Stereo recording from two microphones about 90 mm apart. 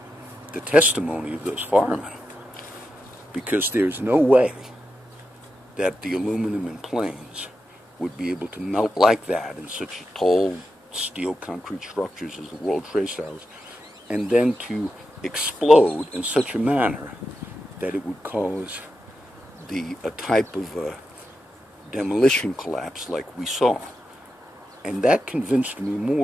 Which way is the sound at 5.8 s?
5° right (ahead or behind).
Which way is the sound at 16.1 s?
15° right (ahead or behind).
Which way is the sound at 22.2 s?
10° left (ahead or behind).